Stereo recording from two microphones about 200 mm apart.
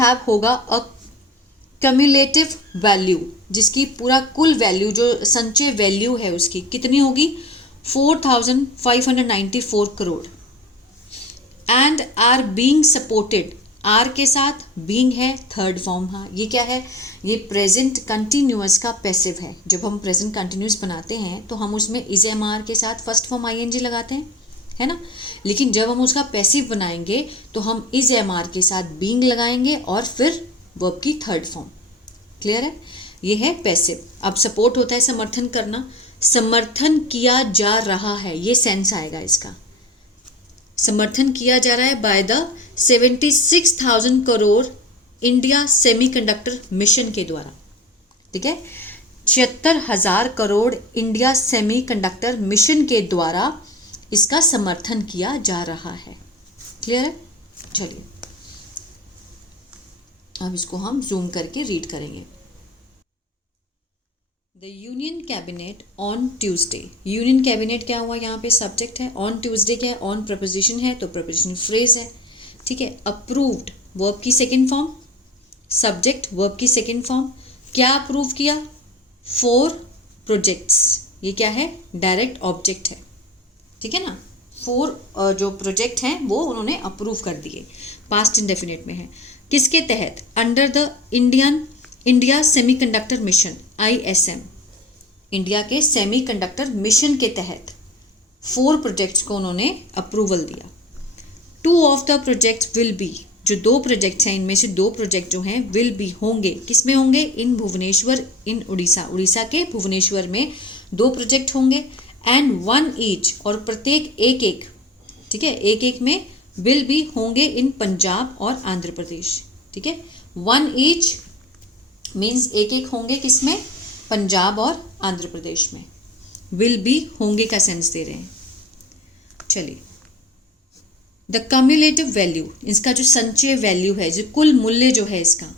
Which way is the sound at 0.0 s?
15° left (ahead or behind).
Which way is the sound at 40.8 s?
40° left (ahead or behind).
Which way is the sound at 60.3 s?
20° left (ahead or behind).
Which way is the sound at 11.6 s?
30° left (ahead or behind).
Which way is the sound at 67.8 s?
30° left (ahead or behind).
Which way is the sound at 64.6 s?
30° left (ahead or behind).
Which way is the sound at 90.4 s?
35° left (ahead or behind).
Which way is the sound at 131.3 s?
40° left (ahead or behind).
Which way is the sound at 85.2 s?
5° left (ahead or behind).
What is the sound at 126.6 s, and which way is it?
A woman's voice, 35° left (ahead or behind).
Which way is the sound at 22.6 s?
20° left (ahead or behind).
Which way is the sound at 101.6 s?
35° left (ahead or behind).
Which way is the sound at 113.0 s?
25° left (ahead or behind).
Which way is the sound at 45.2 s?
40° left (ahead or behind).